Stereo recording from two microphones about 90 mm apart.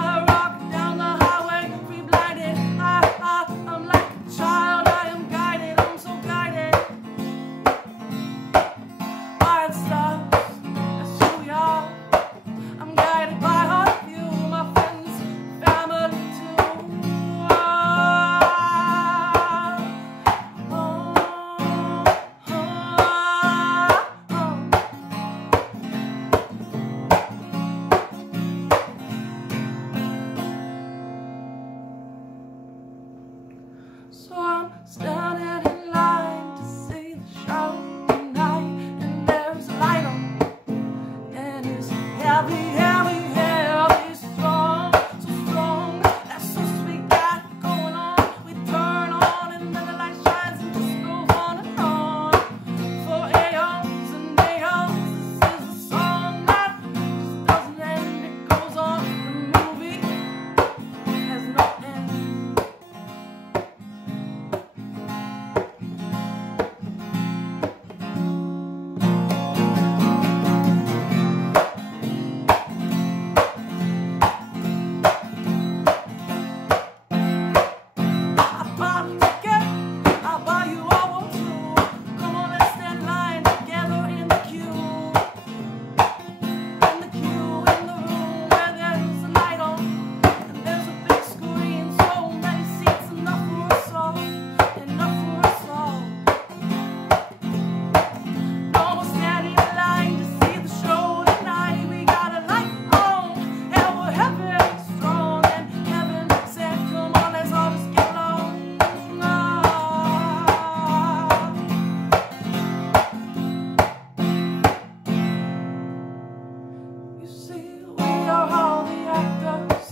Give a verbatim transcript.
So I'm standing in line to see the show tonight, and there's a light on, and it's heavy, heavy, heavy, strong, so strong, that's so sweet, got going on. We turn on, and then the light shines and just goes on and on. For eons and eons, this is a song that just doesn't end, it goes on. The movie has no end.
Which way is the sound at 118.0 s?
20° right (ahead or behind).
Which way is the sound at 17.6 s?
Centre (ahead or behind).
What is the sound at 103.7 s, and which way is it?
Music, centre (ahead or behind).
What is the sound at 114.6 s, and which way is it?
Music, 20° right (ahead or behind).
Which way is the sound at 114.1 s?
35° right (ahead or behind).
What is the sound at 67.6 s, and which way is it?
Music, 35° right (ahead or behind).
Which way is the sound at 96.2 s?
25° right (ahead or behind).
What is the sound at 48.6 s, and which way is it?
Music, 5° right (ahead or behind).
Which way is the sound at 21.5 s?
30° right (ahead or behind).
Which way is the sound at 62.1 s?
35° right (ahead or behind).